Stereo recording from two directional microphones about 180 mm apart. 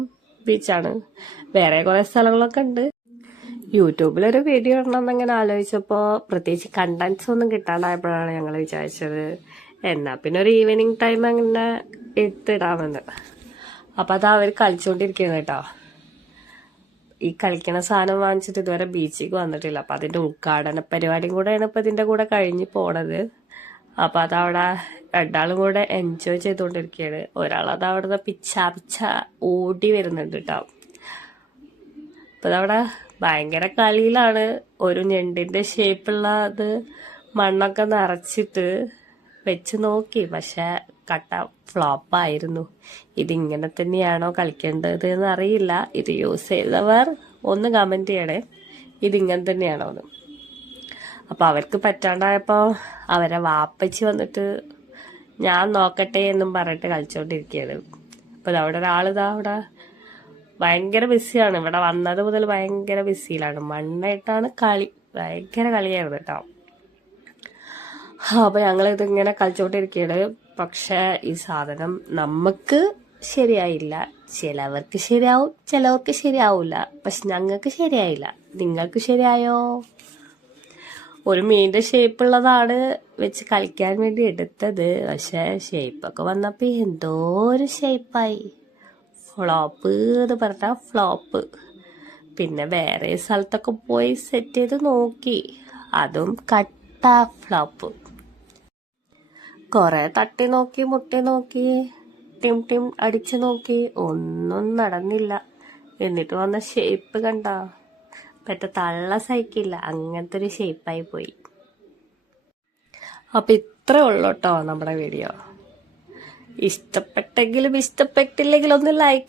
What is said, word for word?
ബീച്ചാണ്. വേറെ കുറെ സ്ഥലങ്ങളൊക്കെ ഉണ്ട്. യൂട്യൂബിലൊരു വീഡിയോ ഇടണമെന്ന് ഇങ്ങനെ ആലോചിച്ചപ്പോൾ പ്രത്യേകിച്ച് കണ്ടന്റ്സ് ഒന്നും കിട്ടാണ്ടായപ്പോഴാണ് ഞങ്ങൾ വിചാരിച്ചത് എന്നാ പിന്നെ ഒരു ഈവനിങ് ടൈം അങ്ങനെ എടുത്തിടാമെന്ന്. അപ്പം അത് അവർ കളിച്ചുകൊണ്ടിരിക്കുകയാണ് കേട്ടോ. ഈ കളിക്കണ സാധനം വാങ്ങിച്ചിട്ട് ഇതുവരെ ബീച്ചിലേക്ക് വന്നിട്ടില്ല. അപ്പം അതിൻ്റെ ഉദ്ഘാടന പരിപാടിയും കൂടെയാണ് ഇപ്പം ഇതിൻ്റെ കൂടെ കഴിഞ്ഞ് പോണത്. അപ്പം അതവിടെ രണ്ടാളും കൂടെ എൻജോയ് ചെയ്തുകൊണ്ടിരിക്കുകയാണ്. ഒരാളത് അവിടെ നിന്ന് പിച്ച പിച്ച ഓടി വരുന്നുണ്ട് കേട്ടോ. അപ്പം അതവിടെ ഭയങ്കര കളിയിലാണ്. ഒരു ഞണ്ടിൻ്റെ ഷേപ്പുള്ള അത് മണ്ണൊക്കെ നിറച്ചിട്ട് വെച്ച് നോക്കി, പക്ഷെ കട്ട ഫ്ലോപ്പായിരുന്നു. ഇതിങ്ങനെ തന്നെയാണോ കളിക്കേണ്ടത് എന്ന് അറിയില്ല. ഇത് യൂസ് ചെയ്തവർ ഒന്ന് കമൻറ്റ് ചെയ്യണേ, ഇതിങ്ങനെ തന്നെയാണോ എന്ന്. അപ്പോൾ അവർക്ക് പറ്റാണ്ടായപ്പോൾ അവരെ വാപ്പച്ചി വന്നിട്ട് ഞാൻ നോക്കട്ടെ എന്നും പറഞ്ഞിട്ട് കളിച്ചോണ്ടിരിക്കുകയാണ്. അപ്പോൾ അവിടെ ഒരാളിതാ അവിടെ ഭയങ്കര ബിസിയാണ്. ഇവിടെ വന്നത് മുതൽ ഭയങ്കര ബിസിയിലാണ്. മണ്ണായിട്ടാണ് കളി, ഭയങ്കര കളിയായിരുന്നു കേട്ടോ. അപ്പോൾ ഞങ്ങളിതിങ്ങനെ കളിച്ചോണ്ടിരിക്കുകയാണ്. പക്ഷെ ഈ സാധനം നമുക്ക് ശരിയായില്ല. ചിലവർക്ക് ശരിയാവും, ചിലവർക്ക് ശരിയാവില്ല. പക്ഷെ ഞങ്ങൾക്ക് ശരിയായില്ല. നിങ്ങൾക്ക് ശരിയായോ? ഒരു മീനിന്റെ ഷേപ്പുള്ളതാണ് വെച്ച് കളിക്കാൻ വേണ്ടി എടുത്തത്. പക്ഷെ ഷേപ്പൊക്കെ വന്നപ്പോ എന്തോ ഒരു ഷേപ്പായി. ഫ്ലോപ്പ് എന്ന് പറഞ്ഞാൽ ഫ്ലോപ്പ്. പിന്നെ വേറെ സ്ഥലത്തൊക്കെ പോയി സെറ്റ് ചെയ്ത് നോക്കി, അതും കട്ട ഫ്ലോപ്പ്. കൊറേ തട്ടി നോക്കി, മുട്ടി നോക്കി, ടിം ടിം അടിച്ചു നോക്കി, ഒന്നും നടന്നില്ല. എന്നിട്ട് വന്ന ഷേപ്പ് കണ്ട പറ്റ തള്ള സഹിക്കില്ല, അങ്ങനത്തെ ഒരു ഷേപ്പായി പോയി. അപ്പൊ ഇത്രേ ഉള്ളൂ കേട്ടോ നമ്മുടെ വീഡിയോ. ഇഷ്ടപ്പെട്ടെങ്കിലും ഇഷ്ടപ്പെട്ടില്ലെങ്കിലും ഒന്ന് ലൈക്ക്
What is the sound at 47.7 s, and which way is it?
Speech, 20° right (ahead or behind).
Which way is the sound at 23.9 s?
15° right (ahead or behind).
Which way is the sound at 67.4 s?
15° right (ahead or behind).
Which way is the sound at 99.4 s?
25° right (ahead or behind).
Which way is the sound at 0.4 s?
20° right (ahead or behind).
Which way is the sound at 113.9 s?
25° right (ahead or behind).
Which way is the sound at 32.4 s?
15° right (ahead or behind).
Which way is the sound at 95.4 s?
15° right (ahead or behind).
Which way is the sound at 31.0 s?
15° right (ahead or behind).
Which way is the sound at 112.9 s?
20° right (ahead or behind).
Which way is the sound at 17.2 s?
10° right (ahead or behind).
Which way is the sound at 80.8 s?
15° right (ahead or behind).